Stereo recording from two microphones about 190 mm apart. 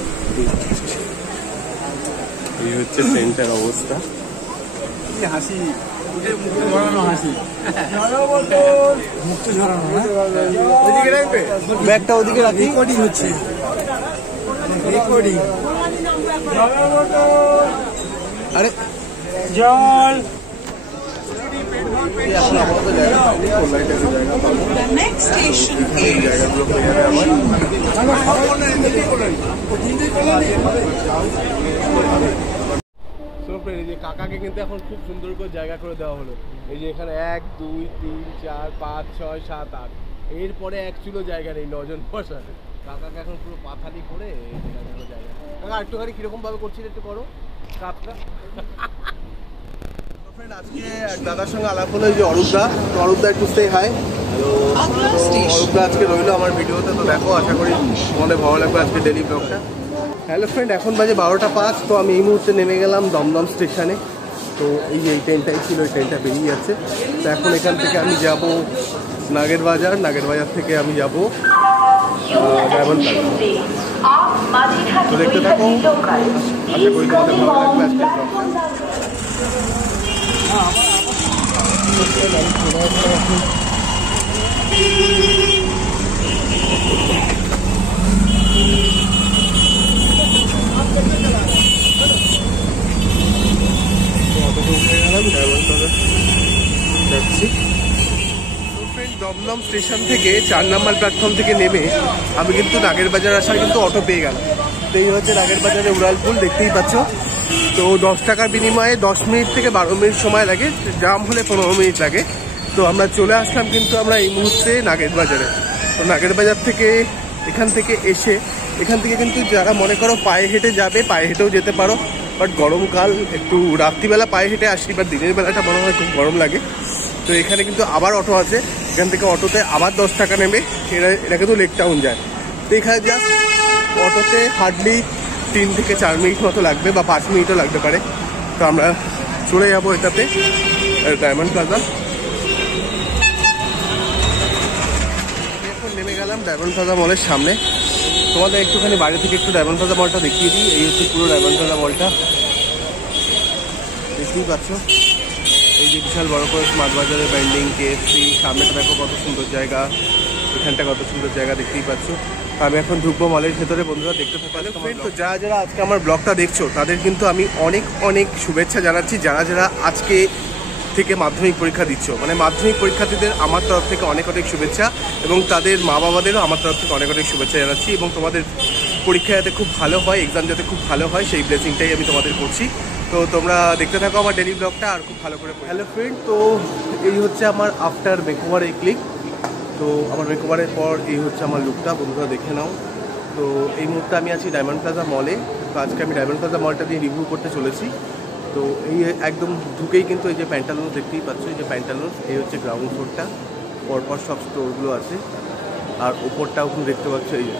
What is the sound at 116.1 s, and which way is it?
Speech, 5° left (ahead or behind).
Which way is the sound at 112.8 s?
10° left (ahead or behind).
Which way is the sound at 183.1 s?
5° left (ahead or behind).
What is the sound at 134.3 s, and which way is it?
Speech, 20° left (ahead or behind).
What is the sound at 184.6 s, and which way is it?
Speech, centre (ahead or behind).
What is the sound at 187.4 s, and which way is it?
Speech, 5° left (ahead or behind).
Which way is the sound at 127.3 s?
Centre (ahead or behind).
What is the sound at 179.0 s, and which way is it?
Speech, centre (ahead or behind).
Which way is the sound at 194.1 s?
5° left (ahead or behind).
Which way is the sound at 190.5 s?
Centre (ahead or behind).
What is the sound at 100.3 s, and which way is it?
Speech, 5° left (ahead or behind).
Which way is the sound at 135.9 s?
Centre (ahead or behind).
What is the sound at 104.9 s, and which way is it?
Speech, 20° right (ahead or behind).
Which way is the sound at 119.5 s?
20° left (ahead or behind).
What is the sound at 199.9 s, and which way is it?
Speech, centre (ahead or behind).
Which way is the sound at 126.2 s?
15° left (ahead or behind).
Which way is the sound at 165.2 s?
5° right (ahead or behind).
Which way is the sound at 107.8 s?
10° left (ahead or behind).